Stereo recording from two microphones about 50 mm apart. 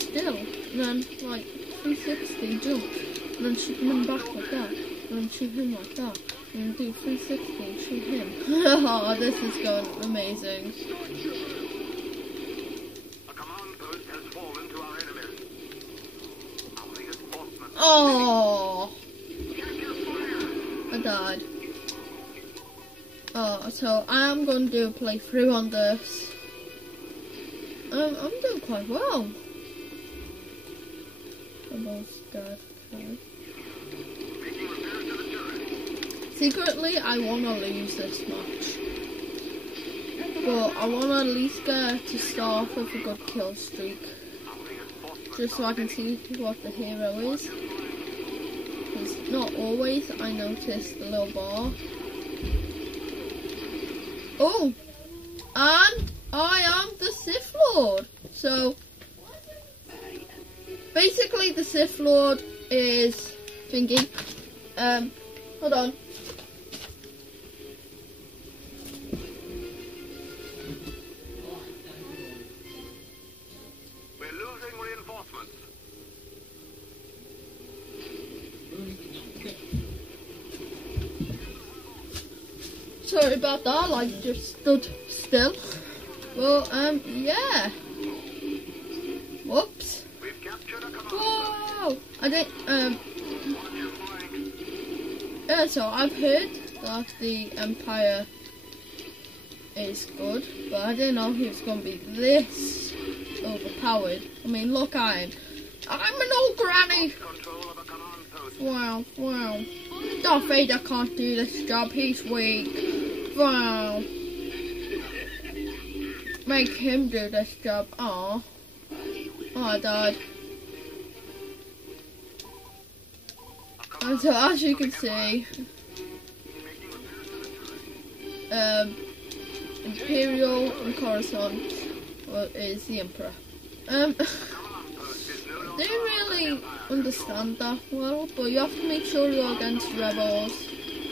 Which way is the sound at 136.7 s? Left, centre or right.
Left.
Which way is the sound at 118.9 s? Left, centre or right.
Centre.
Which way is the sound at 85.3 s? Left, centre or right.
Left.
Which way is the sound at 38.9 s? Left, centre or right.
Left.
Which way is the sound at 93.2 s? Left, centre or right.
Centre.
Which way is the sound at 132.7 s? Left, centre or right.
Left.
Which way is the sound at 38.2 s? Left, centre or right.
Centre.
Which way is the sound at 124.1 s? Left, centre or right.
Left.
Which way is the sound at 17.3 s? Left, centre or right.
Right.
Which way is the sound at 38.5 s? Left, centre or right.
Left.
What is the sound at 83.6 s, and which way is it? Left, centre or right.
Speech, centre.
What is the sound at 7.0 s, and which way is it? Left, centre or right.
Speech, centre.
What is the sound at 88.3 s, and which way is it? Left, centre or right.
Television, centre.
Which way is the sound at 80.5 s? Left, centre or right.
Left.